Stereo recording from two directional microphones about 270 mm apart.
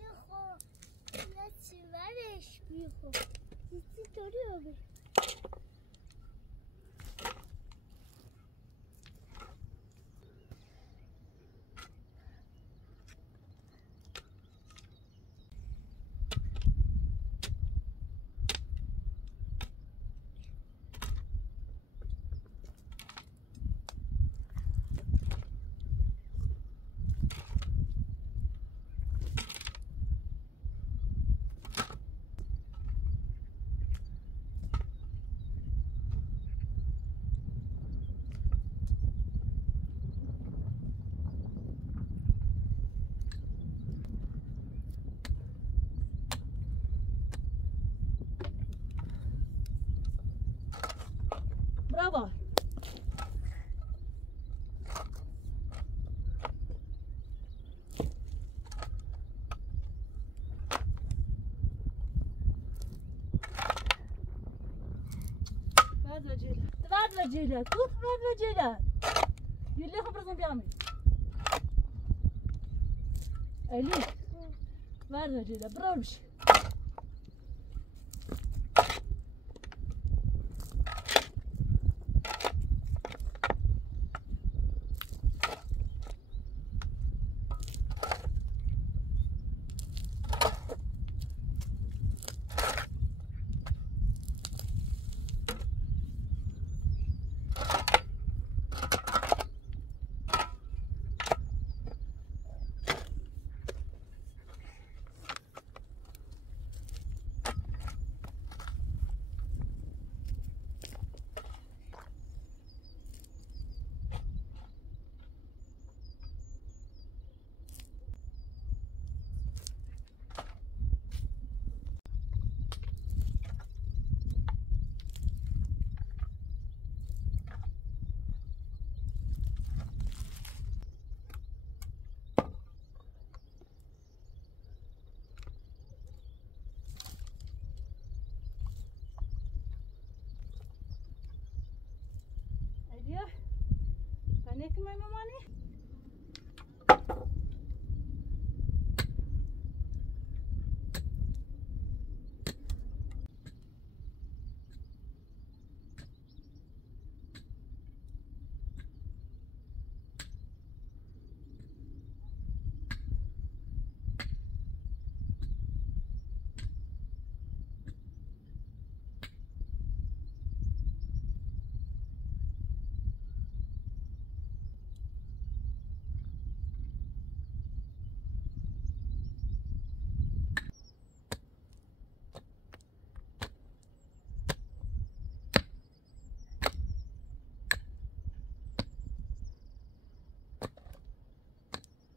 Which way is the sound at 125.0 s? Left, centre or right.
Right.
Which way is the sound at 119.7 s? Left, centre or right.
Centre.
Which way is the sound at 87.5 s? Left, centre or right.
Right.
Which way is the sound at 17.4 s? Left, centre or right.
Centre.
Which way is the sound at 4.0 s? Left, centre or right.
Right.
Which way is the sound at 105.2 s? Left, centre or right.
Centre.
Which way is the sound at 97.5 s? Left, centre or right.
Centre.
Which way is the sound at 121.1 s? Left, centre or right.
Centre.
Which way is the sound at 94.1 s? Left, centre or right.
Centre.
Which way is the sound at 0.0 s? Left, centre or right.
Right.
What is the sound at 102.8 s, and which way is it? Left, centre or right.
Chop, centre.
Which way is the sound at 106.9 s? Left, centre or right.
Centre.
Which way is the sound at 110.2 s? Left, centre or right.
Left.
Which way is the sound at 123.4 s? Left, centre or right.
Centre.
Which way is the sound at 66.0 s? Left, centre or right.
Centre.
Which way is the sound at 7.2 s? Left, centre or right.
Centre.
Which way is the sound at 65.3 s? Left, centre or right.
Centre.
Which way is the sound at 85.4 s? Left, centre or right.
Centre.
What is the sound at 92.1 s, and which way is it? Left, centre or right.
Crushing, centre.